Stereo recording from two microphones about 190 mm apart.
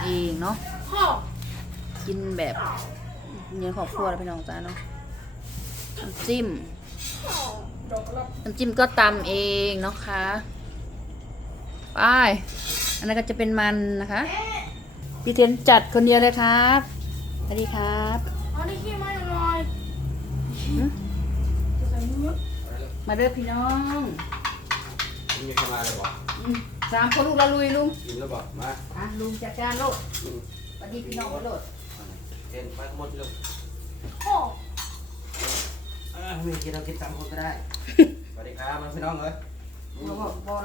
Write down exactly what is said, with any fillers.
เองเนาะกินแบบเนื้อครอบครัวพี่น้องจ้าเนาะน้ำจิ้มน้ำจิ้มก็ตำเองเนาะค่ะไปอันนั้นก็จะเป็นมันนะคะพี่เทียนจัดคนเดียวเลยครับสวัสดีครับเอาได้ขี้มาหน่อยมาเด้อพี่น้องมีเข้ามาเลยบอกสามคนลูกละลุยลุงกินแล้วบอกมาอ่ะลุงจัดการโลดสวัสดีพี่น้องโลดเทียนไปหมดเลยโอ้ไม่กินเรากินสามคนก็ได้สวัสดีครับมาพี่น้องเลย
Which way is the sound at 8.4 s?
Centre (ahead or behind).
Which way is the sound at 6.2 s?
Centre (ahead or behind).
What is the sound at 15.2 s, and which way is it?
A woman's voice, 15° left (ahead or behind).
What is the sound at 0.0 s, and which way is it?
Chicken, 5° right (ahead or behind).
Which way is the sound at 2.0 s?
5° right (ahead or behind).